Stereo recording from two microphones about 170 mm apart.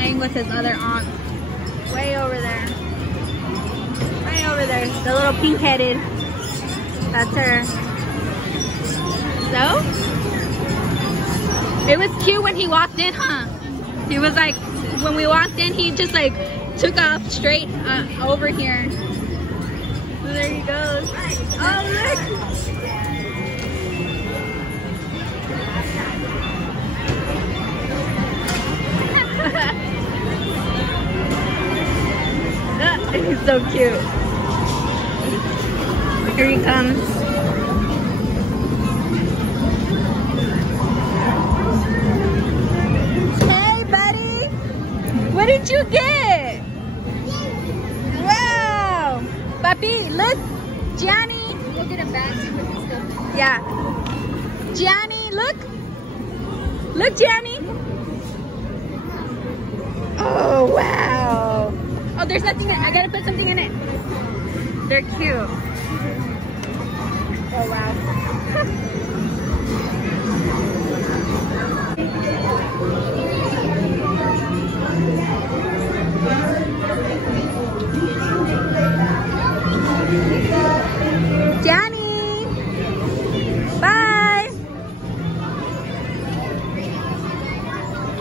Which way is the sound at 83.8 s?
10° left (ahead or behind).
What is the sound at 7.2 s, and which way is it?
Speech, 15° left (ahead or behind).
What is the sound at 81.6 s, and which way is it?
Music, 15° left (ahead or behind).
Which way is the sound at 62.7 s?
20° right (ahead or behind).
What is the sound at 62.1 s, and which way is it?
Speech, 5° right (ahead or behind).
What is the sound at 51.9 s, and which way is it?
Speech, 65° left (ahead or behind).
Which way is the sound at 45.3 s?
5° right (ahead or behind).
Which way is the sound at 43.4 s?
20° right (ahead or behind).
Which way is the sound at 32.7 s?
10° left (ahead or behind).